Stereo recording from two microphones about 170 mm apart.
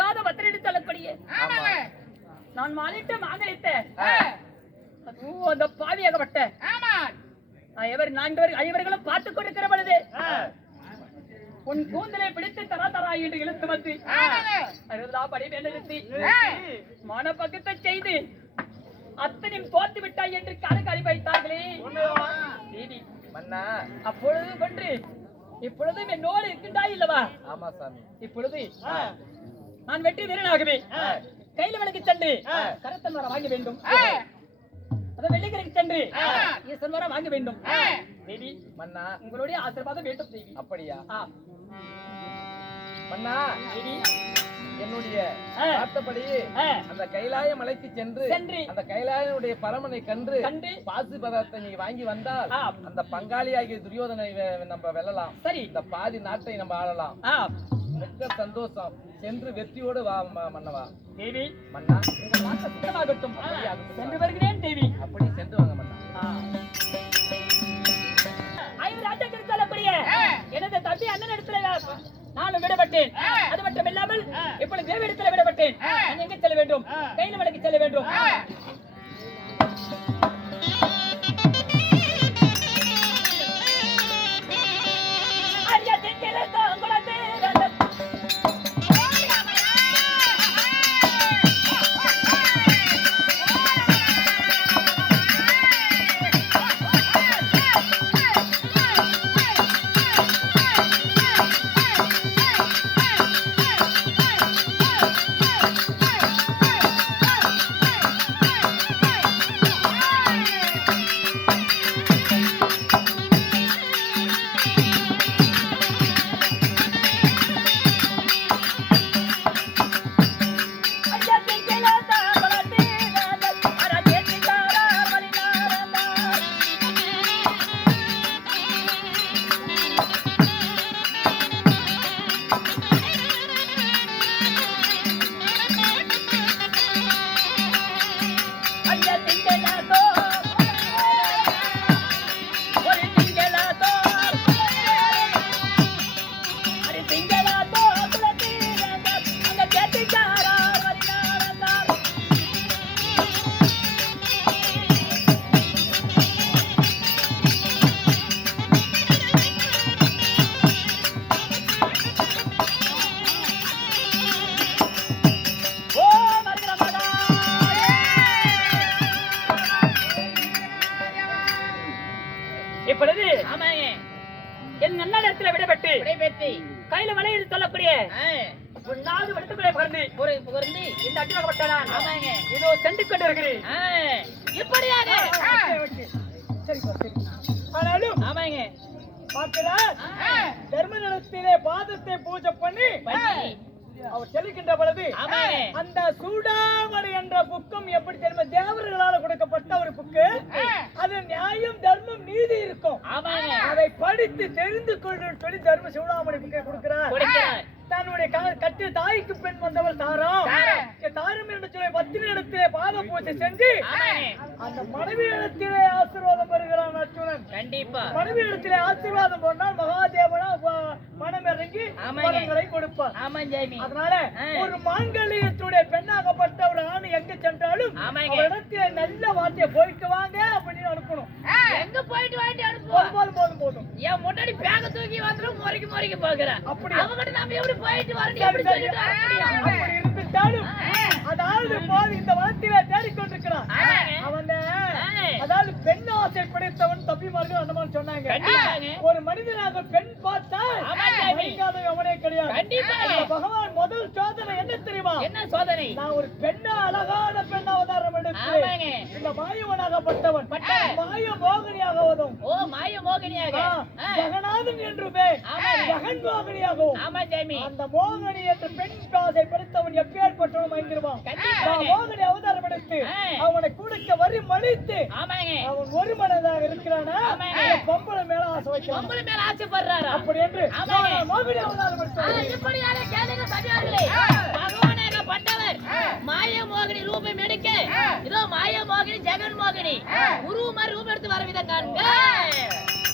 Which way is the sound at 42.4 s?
20° left (ahead or behind).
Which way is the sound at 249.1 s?
10° left (ahead or behind).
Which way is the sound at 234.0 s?
10° right (ahead or behind).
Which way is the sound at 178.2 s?
5° left (ahead or behind).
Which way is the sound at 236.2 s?
10° right (ahead or behind).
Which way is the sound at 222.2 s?
20° left (ahead or behind).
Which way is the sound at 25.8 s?
Centre (ahead or behind).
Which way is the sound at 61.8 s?
5° left (ahead or behind).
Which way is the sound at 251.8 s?
15° left (ahead or behind).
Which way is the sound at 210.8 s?
Centre (ahead or behind).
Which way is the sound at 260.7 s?
Centre (ahead or behind).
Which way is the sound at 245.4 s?
10° left (ahead or behind).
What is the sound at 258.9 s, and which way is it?
Speech, 10° left (ahead or behind).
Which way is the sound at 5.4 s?
Centre (ahead or behind).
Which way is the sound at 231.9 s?
15° right (ahead or behind).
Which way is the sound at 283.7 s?
Centre (ahead or behind).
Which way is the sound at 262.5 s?
10° right (ahead or behind).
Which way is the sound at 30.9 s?
20° left (ahead or behind).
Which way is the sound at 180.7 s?
5° left (ahead or behind).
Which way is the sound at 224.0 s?
5° left (ahead or behind).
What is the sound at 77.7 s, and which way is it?
Speech, 5° left (ahead or behind).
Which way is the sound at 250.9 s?
Centre (ahead or behind).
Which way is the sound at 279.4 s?
10° right (ahead or behind).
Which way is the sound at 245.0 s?
10° right (ahead or behind).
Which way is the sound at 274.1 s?
10° left (ahead or behind).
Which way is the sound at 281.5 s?
10° left (ahead or behind).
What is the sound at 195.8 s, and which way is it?
Speech, 10° left (ahead or behind).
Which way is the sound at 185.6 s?
15° left (ahead or behind).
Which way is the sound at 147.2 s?
10° left (ahead or behind).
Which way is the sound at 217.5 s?
10° right (ahead or behind).